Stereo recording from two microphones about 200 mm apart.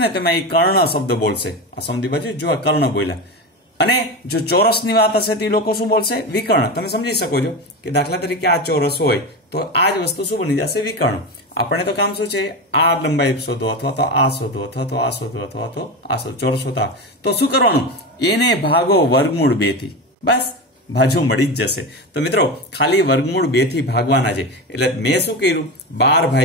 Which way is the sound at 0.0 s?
55° left (ahead or behind).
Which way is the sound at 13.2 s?
55° left (ahead or behind).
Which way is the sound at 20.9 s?
55° left (ahead or behind).